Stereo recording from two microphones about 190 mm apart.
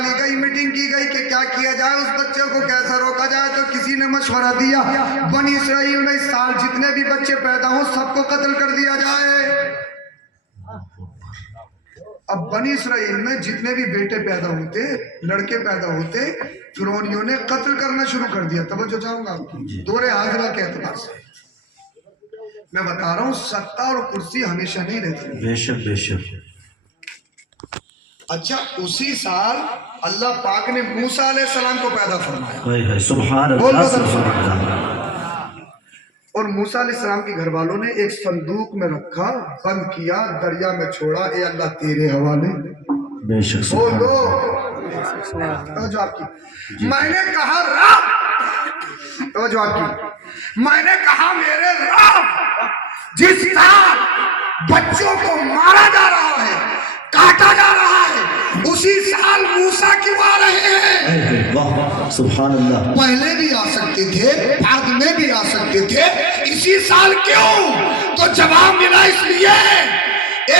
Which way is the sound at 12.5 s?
60° left (ahead or behind).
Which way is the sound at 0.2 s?
60° left (ahead or behind).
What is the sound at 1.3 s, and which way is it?
A man's voice, 60° left (ahead or behind).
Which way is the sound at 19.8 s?
65° left (ahead or behind).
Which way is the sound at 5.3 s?
60° left (ahead or behind).